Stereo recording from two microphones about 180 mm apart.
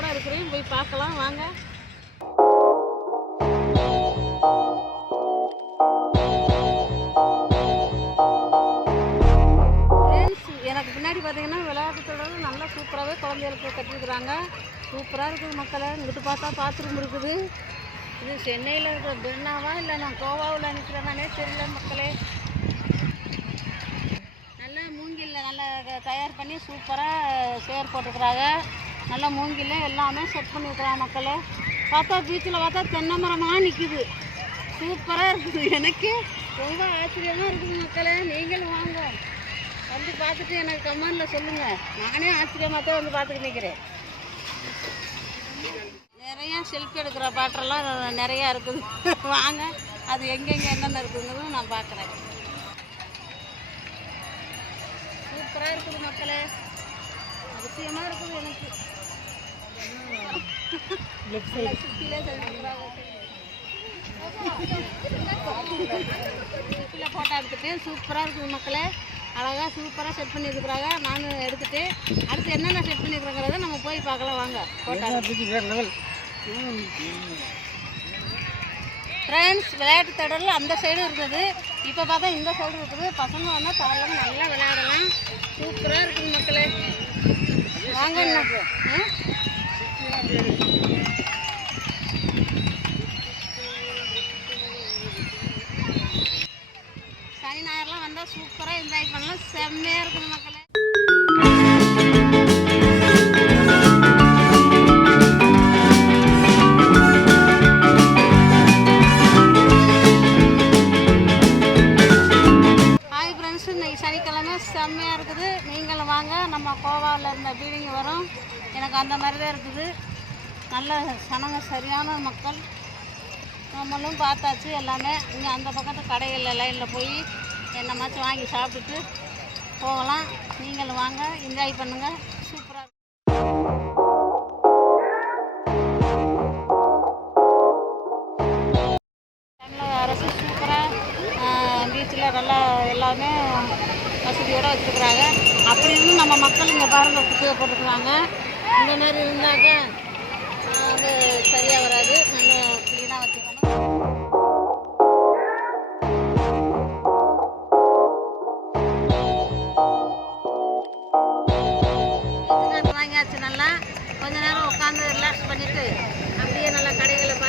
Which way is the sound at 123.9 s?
Centre (ahead or behind).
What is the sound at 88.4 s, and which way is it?
Speech, 60° right (ahead or behind).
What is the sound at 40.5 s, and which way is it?
Speech, 55° left (ahead or behind).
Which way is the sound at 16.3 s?
Centre (ahead or behind).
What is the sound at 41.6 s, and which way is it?
Speech, 45° left (ahead or behind).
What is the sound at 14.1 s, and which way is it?
Speech, 5° right (ahead or behind).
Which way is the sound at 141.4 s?
Centre (ahead or behind).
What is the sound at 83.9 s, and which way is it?
Speech, 55° left (ahead or behind).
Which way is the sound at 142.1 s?
Centre (ahead or behind).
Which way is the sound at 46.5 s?
Centre (ahead or behind).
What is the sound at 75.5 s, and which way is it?
Speech, centre (ahead or behind).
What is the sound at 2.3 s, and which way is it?
Music, centre (ahead or behind).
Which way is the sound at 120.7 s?
10° right (ahead or behind).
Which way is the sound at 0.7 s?
20° right (ahead or behind).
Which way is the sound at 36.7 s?
50° left (ahead or behind).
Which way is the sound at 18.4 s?
40° right (ahead or behind).